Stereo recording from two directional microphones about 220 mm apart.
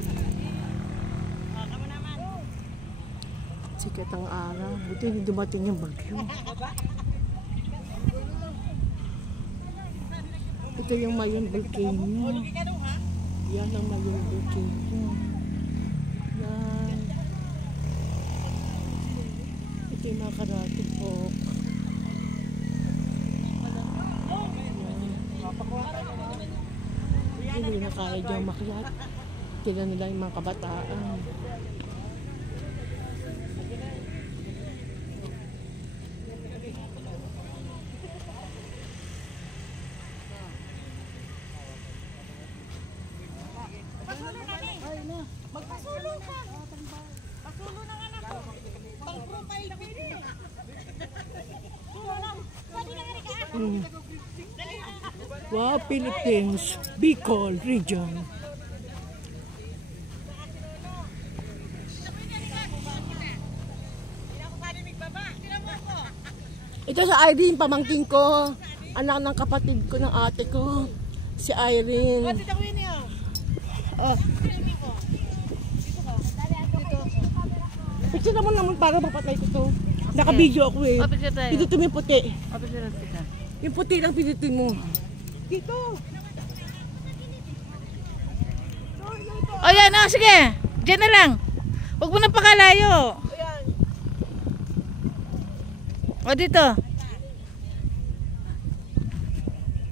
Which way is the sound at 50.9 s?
50° left (ahead or behind).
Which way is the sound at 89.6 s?
Centre (ahead or behind).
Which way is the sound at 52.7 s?
5° right (ahead or behind).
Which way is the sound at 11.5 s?
35° right (ahead or behind).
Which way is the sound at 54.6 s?
Centre (ahead or behind).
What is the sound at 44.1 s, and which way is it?
Vehicle, 15° right (ahead or behind).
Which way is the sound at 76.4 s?
15° right (ahead or behind).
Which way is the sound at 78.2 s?
25° right (ahead or behind).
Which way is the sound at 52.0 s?
20° left (ahead or behind).